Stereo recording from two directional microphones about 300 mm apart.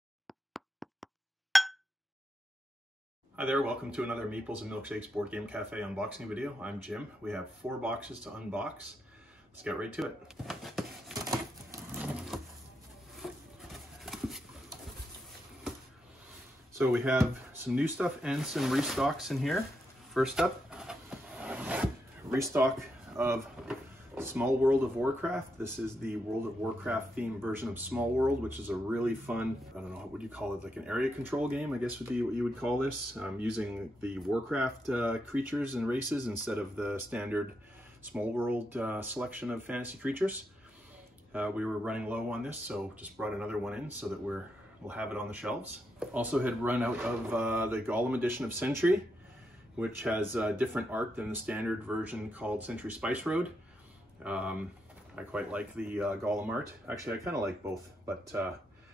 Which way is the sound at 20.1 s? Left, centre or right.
Centre.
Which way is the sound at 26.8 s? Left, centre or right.
Centre.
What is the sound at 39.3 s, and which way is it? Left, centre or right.
Speech, centre.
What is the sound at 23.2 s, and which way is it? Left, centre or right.
Speech, centre.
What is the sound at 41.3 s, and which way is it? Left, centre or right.
Speech, centre.